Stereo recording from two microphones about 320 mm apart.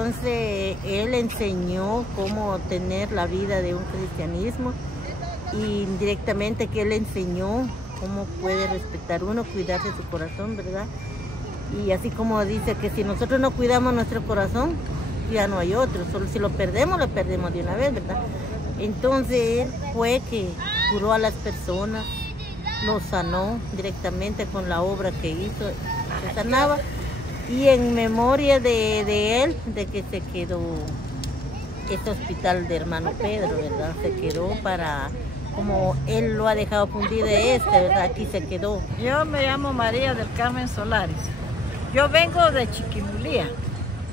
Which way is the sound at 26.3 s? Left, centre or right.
Centre.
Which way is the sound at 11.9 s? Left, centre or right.
Centre.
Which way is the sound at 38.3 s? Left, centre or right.
Centre.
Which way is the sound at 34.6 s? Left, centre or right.
Centre.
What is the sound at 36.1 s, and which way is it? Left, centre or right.
Speech, centre.